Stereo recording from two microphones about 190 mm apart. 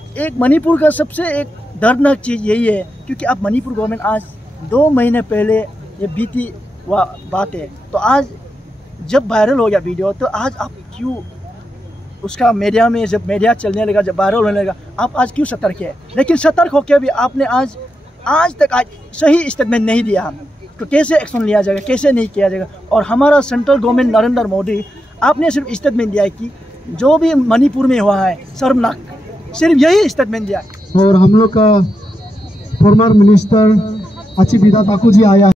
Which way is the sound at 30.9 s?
25° left (ahead or behind).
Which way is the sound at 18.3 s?
5° left (ahead or behind).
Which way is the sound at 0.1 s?
10° left (ahead or behind).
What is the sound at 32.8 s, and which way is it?
A man's voice, 25° left (ahead or behind).